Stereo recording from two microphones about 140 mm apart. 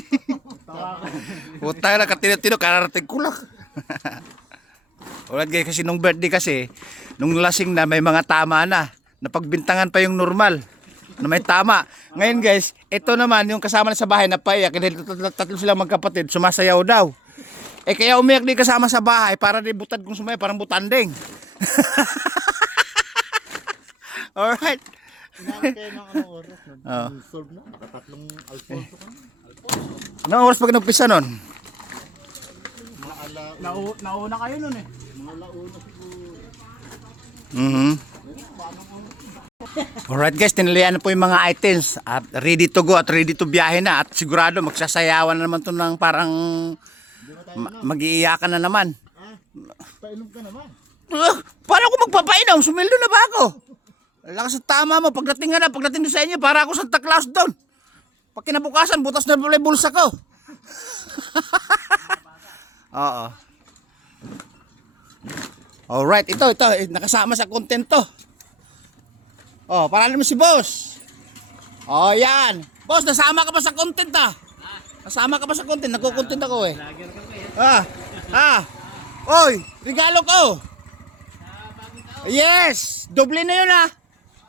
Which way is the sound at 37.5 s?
5° right (ahead or behind).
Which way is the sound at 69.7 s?
50° right (ahead or behind).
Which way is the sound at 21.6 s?
30° right (ahead or behind).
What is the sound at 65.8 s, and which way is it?
Speech, 25° right (ahead or behind).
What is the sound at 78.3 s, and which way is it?
Speech, 60° right (ahead or behind).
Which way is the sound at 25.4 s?
10° right (ahead or behind).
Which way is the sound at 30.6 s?
30° right (ahead or behind).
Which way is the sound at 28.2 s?
80° left.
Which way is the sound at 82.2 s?
40° right (ahead or behind).